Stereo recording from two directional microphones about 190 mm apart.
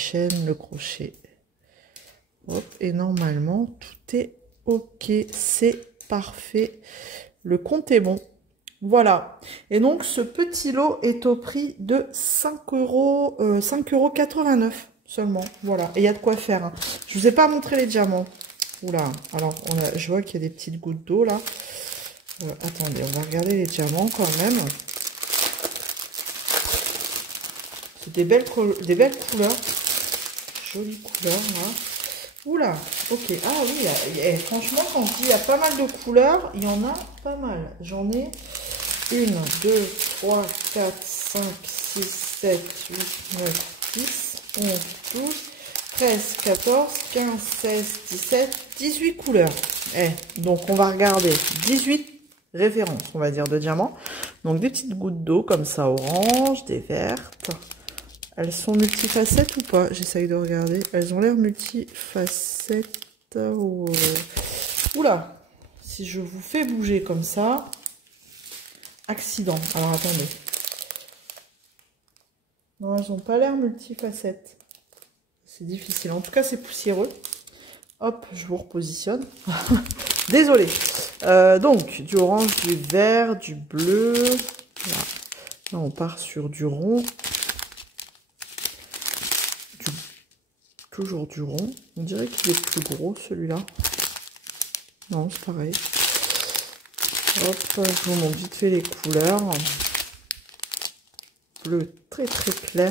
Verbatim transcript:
chaîne, le crochet. Hop, et normalement, tout est ok, c'est parfait. Le compte est bon. Voilà. Et donc, ce petit lot est au prix de cinq euros, euh, cinq euros quatre-vingt-neuf seulement. Voilà. Et il y a de quoi faire. Hein. Je vous ai pas montré les diamants. Oula. Alors, on a, je vois qu'il y a des petites gouttes d'eau là. Euh, attendez, on va regarder les diamants quand même. C'est des belles, des belles couleurs. Jolies couleurs là. Oula, ok. Ah oui, et franchement, quand je dis il y a pas mal de couleurs, il y en a pas mal. J'en ai une, deux, trois, quatre, cinq, six, sept, huit, neuf, dix, onze, douze, treize, quatorze, quinze, seize, dix-sept, dix-huit couleurs. Eh, donc, on va regarder dix-huit références, on va dire, de diamants. Donc, des petites gouttes d'eau comme ça, orange, des vertes. Elles sont multifacettes ou pas? J'essaye de regarder. Elles ont l'air multifacettes. Ou... Oula! Si je vous fais bouger comme ça... Accident. Alors, attendez. Non, elles n'ont pas l'air multifacettes. C'est difficile. En tout cas, c'est poussiéreux. Hop, je vous repositionne. Désolée. Euh, donc, du orange, du vert, du bleu. Là, là on part sur du rond. Toujours du rond. On dirait qu'il est plus gros celui-là. Non, c'est pareil. Hop, je vous montre vite fait les couleurs. Bleu très très clair.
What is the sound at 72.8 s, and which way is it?
Speech, 60° right (ahead or behind).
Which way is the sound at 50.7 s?
20° right (ahead or behind).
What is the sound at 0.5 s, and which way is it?
Speech, 50° right (ahead or behind).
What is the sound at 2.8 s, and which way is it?
Speech, 45° right (ahead or behind).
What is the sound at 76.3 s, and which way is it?
Speech, 35° right (ahead or behind).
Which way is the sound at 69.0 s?
35° right (ahead or behind).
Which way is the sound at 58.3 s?
10° right (ahead or behind).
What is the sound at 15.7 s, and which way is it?
Speech, 40° right (ahead or behind).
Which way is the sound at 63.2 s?
50° right (ahead or behind).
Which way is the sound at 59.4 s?
45° right (ahead or behind).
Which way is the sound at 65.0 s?
25° right (ahead or behind).